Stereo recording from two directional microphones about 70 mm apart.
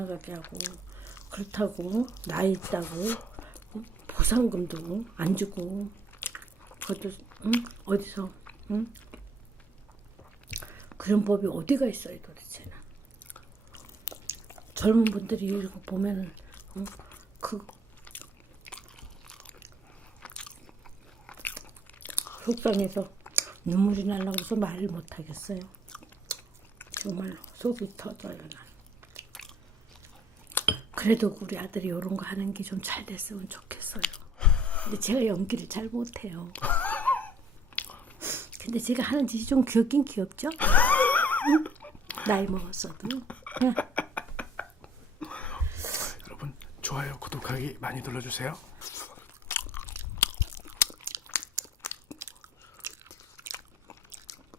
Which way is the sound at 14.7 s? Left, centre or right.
Right.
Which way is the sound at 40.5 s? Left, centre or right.
Left.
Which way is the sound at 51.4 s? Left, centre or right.
Left.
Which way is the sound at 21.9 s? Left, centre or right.
Left.